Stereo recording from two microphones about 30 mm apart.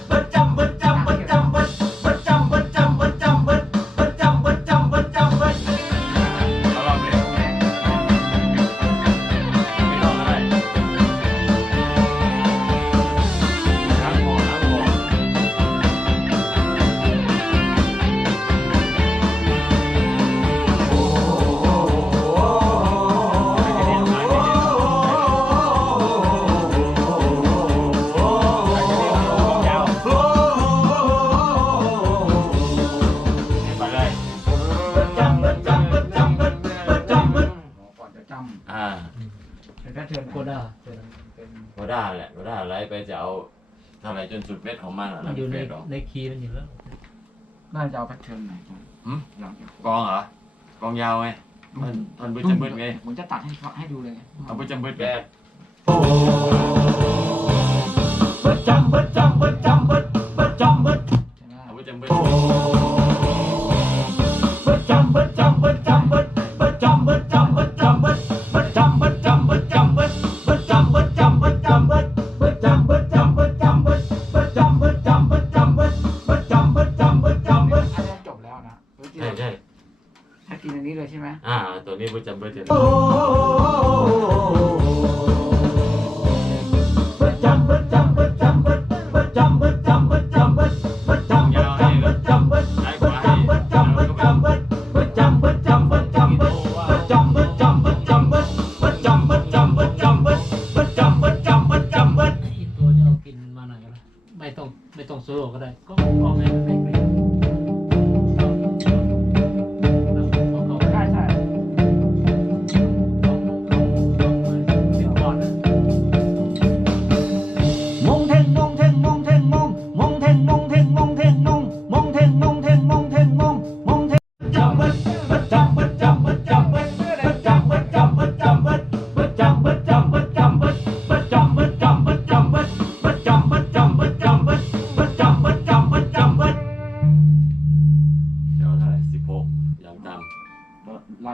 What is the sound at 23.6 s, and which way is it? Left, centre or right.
Music, right.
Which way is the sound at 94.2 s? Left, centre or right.
Centre.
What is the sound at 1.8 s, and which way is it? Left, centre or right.
Music, right.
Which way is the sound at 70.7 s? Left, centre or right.
Right.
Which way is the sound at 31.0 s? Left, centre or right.
Right.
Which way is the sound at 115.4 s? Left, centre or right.
Right.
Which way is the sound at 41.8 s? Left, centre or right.
Right.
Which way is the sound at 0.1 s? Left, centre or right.
Right.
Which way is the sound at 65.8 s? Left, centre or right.
Right.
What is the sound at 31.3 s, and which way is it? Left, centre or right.
Music, right.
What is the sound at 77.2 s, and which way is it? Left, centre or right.
Music, centre.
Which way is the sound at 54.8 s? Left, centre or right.
Right.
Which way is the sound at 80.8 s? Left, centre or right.
Right.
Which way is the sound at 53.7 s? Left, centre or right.
Right.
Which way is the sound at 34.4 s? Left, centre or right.
Right.